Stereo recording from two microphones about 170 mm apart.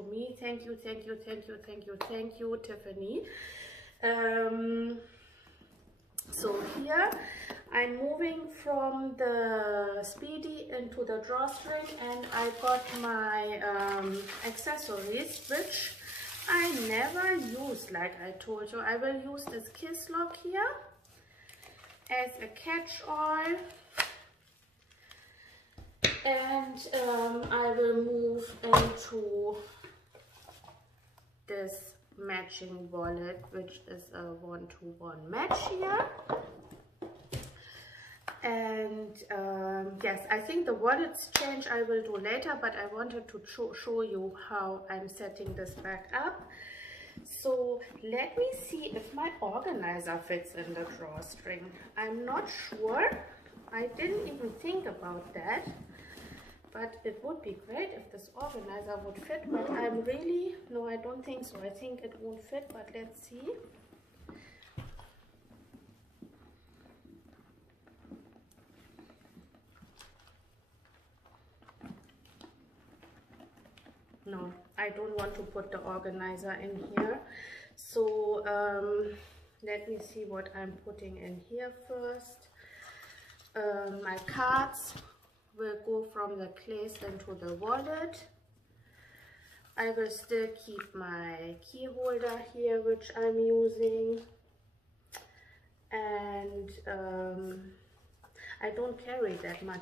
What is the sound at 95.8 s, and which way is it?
Speech, 10° left (ahead or behind).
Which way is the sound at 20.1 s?
10° right (ahead or behind).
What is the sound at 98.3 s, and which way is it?
Speech, 5° left (ahead or behind).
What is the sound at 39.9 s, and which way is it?
A woman's voice, 10° right (ahead or behind).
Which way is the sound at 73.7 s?
10° right (ahead or behind).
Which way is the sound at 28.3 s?
20° right (ahead or behind).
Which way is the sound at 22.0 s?
10° right (ahead or behind).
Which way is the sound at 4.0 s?
20° right (ahead or behind).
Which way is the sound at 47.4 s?
10° right (ahead or behind).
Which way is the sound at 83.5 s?
5° left (ahead or behind).